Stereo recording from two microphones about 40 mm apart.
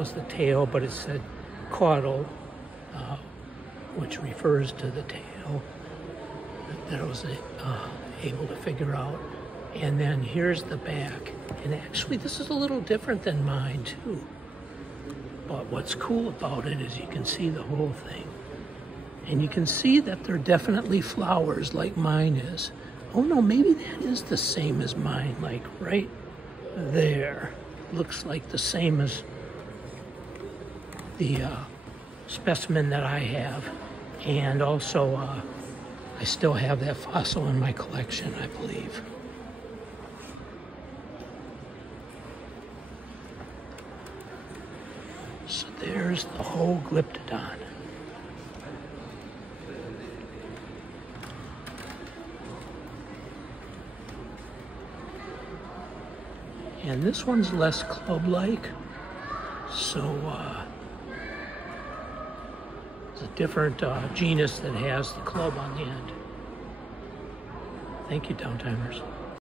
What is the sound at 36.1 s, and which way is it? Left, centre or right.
Speech, centre.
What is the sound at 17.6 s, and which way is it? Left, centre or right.
Speech, centre.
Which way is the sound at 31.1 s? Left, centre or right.
Right.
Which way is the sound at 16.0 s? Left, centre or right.
Right.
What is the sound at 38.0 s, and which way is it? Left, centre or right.
A man's voice, centre.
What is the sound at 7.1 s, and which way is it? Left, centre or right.
A man's voice, centre.